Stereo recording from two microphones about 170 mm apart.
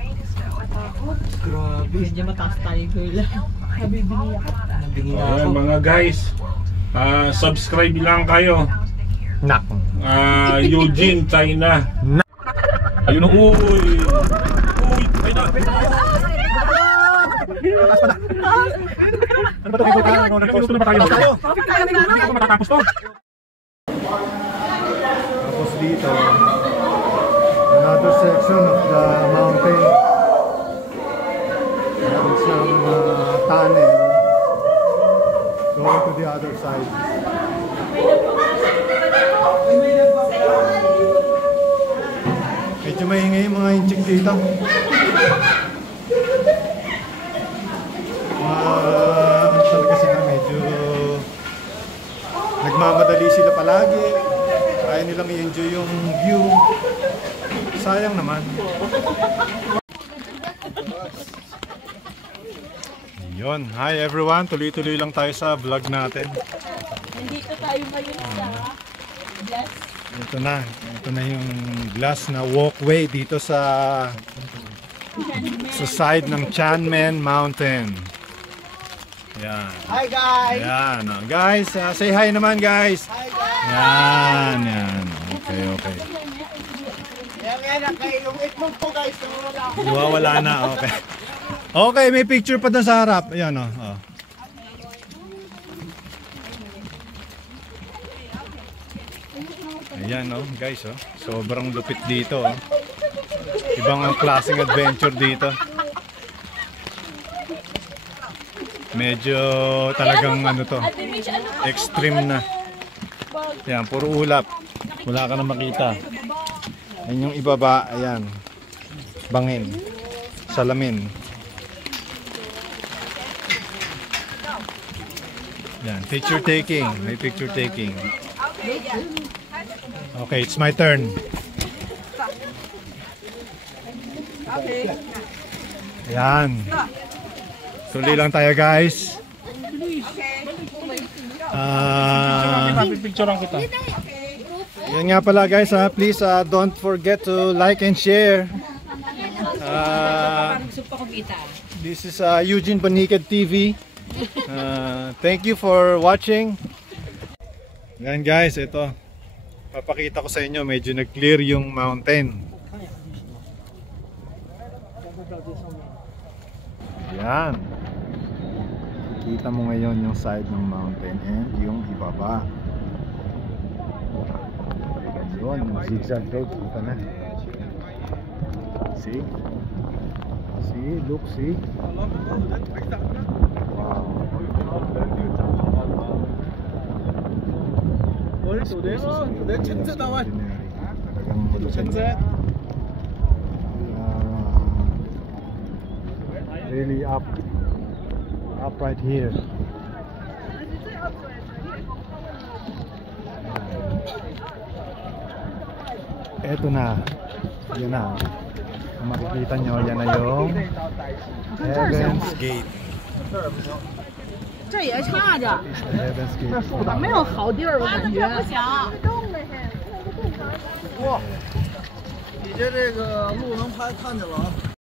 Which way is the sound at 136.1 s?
15° right (ahead or behind).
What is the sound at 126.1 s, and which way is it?
Speech, centre (ahead or behind).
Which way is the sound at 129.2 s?
55° right (ahead or behind).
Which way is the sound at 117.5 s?
5° right (ahead or behind).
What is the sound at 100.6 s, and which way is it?
A man's voice, 5° right (ahead or behind).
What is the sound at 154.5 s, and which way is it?
Speech, 10° right (ahead or behind).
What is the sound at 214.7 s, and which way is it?
Speech, 15° left (ahead or behind).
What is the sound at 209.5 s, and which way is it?
Speech, 10° right (ahead or behind).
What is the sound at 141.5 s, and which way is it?
Speech, 25° right (ahead or behind).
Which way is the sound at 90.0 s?
10° left (ahead or behind).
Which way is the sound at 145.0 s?
20° right (ahead or behind).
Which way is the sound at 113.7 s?
15° right (ahead or behind).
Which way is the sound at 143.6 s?
90° right.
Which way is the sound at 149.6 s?
10° right (ahead or behind).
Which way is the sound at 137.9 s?
15° right (ahead or behind).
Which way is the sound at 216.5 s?
10° left (ahead or behind).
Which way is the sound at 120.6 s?
5° left (ahead or behind).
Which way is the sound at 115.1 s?
30° right (ahead or behind).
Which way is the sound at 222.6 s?
10° left (ahead or behind).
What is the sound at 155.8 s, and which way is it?
Speech, 5° right (ahead or behind).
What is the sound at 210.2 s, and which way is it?
Speech, 20° right (ahead or behind).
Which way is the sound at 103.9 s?
5° right (ahead or behind).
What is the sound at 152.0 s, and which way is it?
Speech, 20° right (ahead or behind).